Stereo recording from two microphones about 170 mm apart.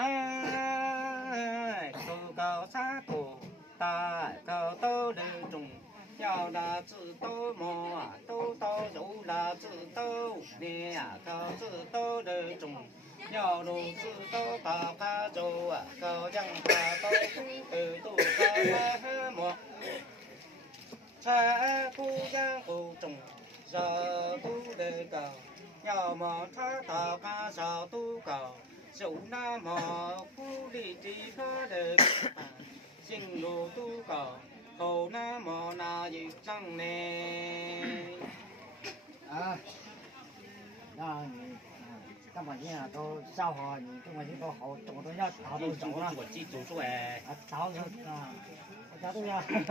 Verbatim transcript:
cầu cầu xa cổ ta cầu tô đời trùng要的自都摸都都有的自都你靠自都的种要路自都把它走啊靠将它都呃都靠它摸才不让不种热不的高要么它到它少都高就那么不理解它的心路都高Hồ Nam Mô Na Di Đăng Nê à đó các bạn nhé tôi sao họ các bạn chúng tôi họ chúng tôi nhớ tạo tôi chọn ra của chi chủ số à tạo rồi à tạo tôi ra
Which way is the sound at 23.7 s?
30° right (ahead or behind).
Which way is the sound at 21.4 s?
25° right (ahead or behind).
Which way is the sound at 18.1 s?
70° right (ahead or behind).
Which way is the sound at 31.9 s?
35° left (ahead or behind).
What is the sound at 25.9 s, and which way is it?
Mantra, 20° right (ahead or behind).